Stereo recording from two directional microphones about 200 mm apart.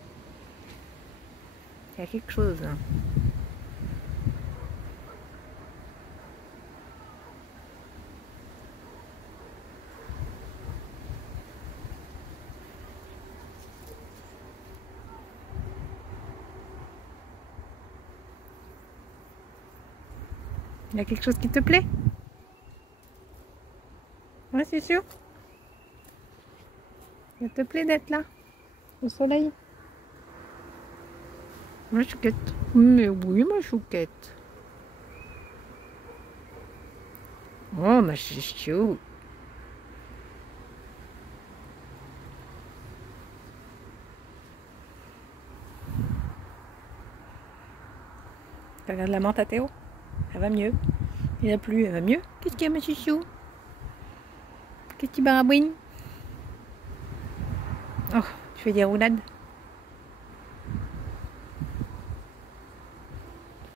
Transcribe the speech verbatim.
Il y a quelque chose. Il y a quelque chose qui te plaît? Ouais, c'est sûr. Ça te plaît d'être là, au soleil? Ma chouquette. Mais oui, ma chouquette. Oh, ma chouchou. Tu regardes la menthe à Théo? Elle va mieux. Il a plu, elle va mieux. Qu'est-ce qu'il y a, ma chouchou? Qu'est-ce que tu barabouines? Oh, tu fais des roulades?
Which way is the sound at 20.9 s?
10° left (ahead or behind).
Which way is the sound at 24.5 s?
10° left (ahead or behind).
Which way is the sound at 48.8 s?
5° right (ahead or behind).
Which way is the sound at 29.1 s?
35° left (ahead or behind).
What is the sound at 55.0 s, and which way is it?
Speech, centre (ahead or behind).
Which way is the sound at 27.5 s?
5° left (ahead or behind).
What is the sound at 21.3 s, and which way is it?
Speech, 10° left (ahead or behind).